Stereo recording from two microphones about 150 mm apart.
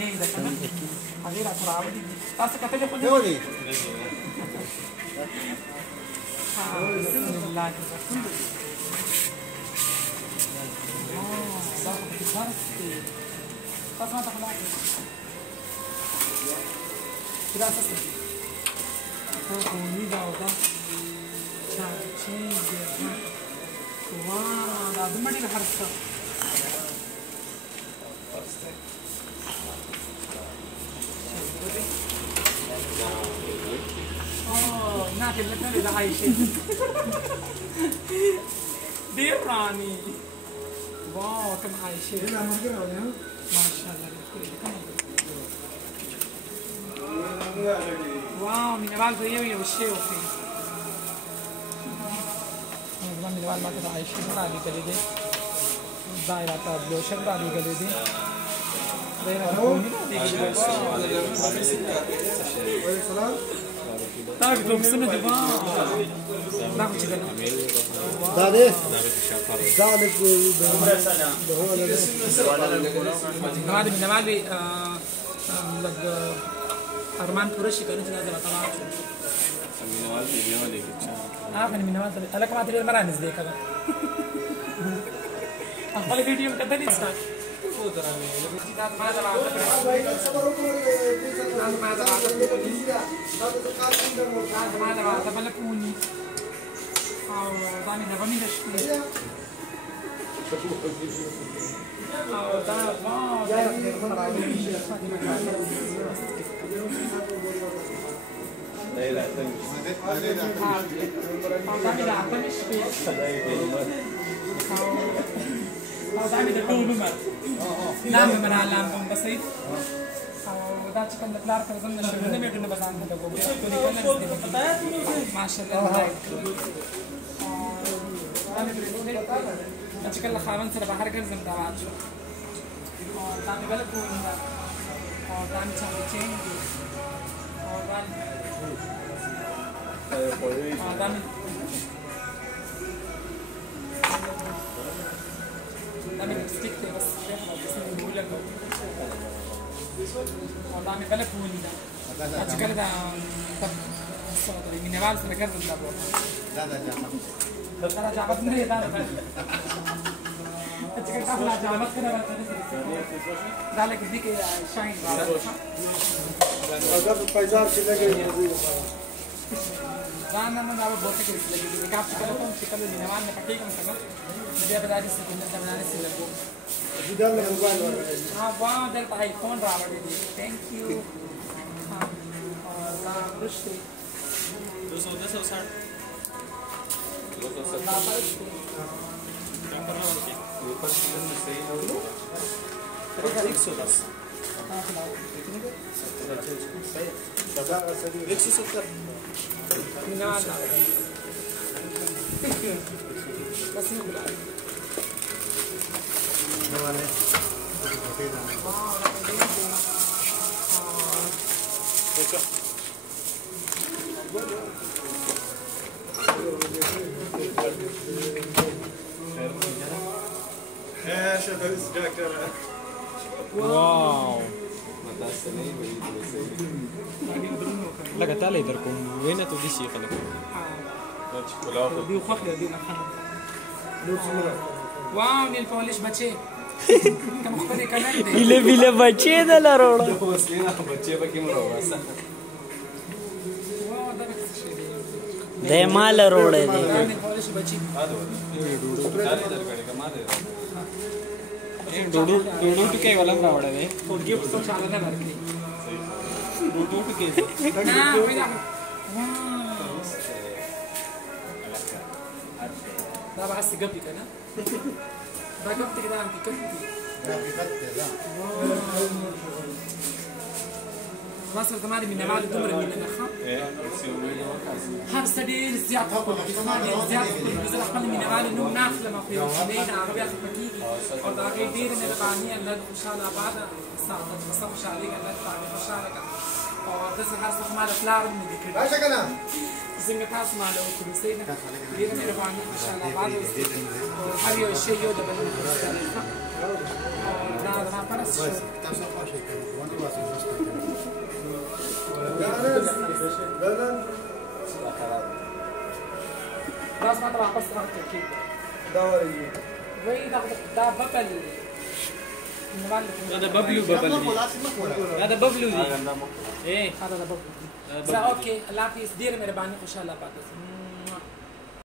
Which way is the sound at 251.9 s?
70° left (ahead or behind).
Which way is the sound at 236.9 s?
10° left (ahead or behind).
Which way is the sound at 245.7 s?
5° left (ahead or behind).